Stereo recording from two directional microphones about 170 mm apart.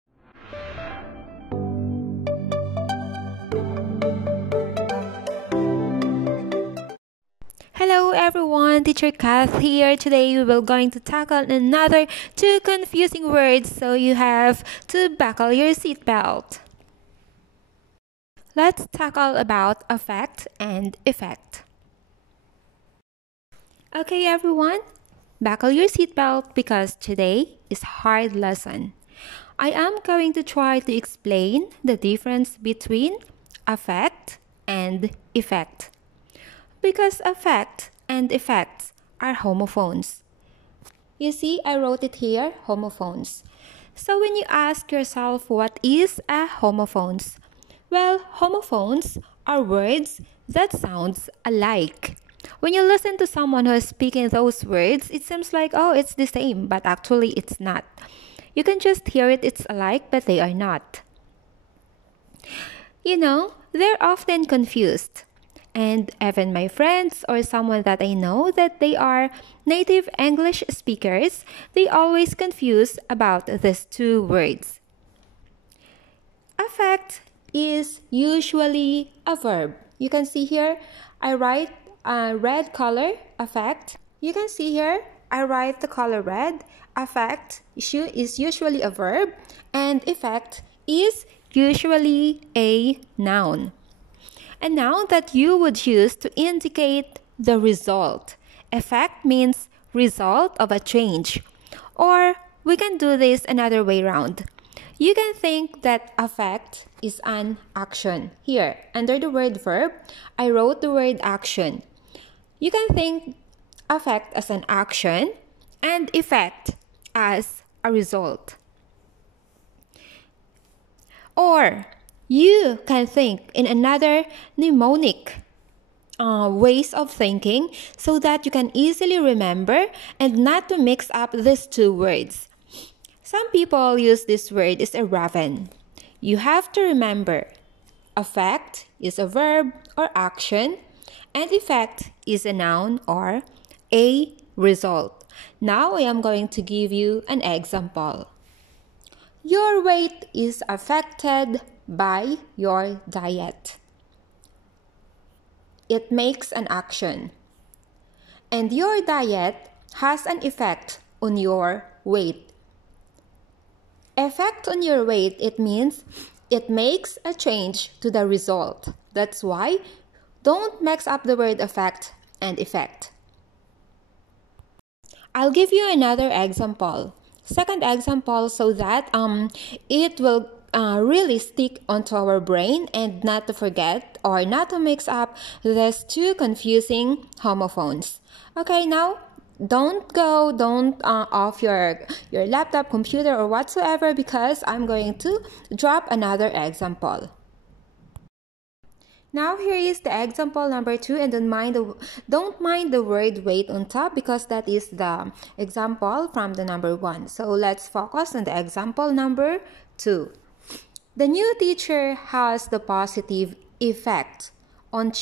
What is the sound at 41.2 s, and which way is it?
Speech, 35° right (ahead or behind).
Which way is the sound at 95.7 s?
50° right (ahead or behind).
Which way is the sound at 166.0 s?
10° right (ahead or behind).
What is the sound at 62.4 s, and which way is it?
A woman's voice, 60° right (ahead or behind).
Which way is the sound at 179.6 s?
30° right (ahead or behind).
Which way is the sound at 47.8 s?
35° right (ahead or behind).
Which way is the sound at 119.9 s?
55° right (ahead or behind).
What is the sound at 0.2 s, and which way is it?
Music, centre (ahead or behind).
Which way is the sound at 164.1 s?
20° right (ahead or behind).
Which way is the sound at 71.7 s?
45° right (ahead or behind).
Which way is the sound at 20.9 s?
60° right (ahead or behind).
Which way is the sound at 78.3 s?
40° right (ahead or behind).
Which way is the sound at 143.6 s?
45° right (ahead or behind).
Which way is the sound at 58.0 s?
35° right (ahead or behind).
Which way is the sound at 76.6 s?
50° right (ahead or behind).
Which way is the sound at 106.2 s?
35° right (ahead or behind).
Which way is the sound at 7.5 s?
60° right (ahead or behind).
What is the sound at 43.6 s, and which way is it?
A woman's voice, 45° right (ahead or behind).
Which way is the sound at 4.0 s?
Centre (ahead or behind).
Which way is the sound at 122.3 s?
40° right (ahead or behind).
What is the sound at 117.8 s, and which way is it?
Speech, 70° right (ahead or behind).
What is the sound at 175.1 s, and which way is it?
A woman's voice, 40° right (ahead or behind).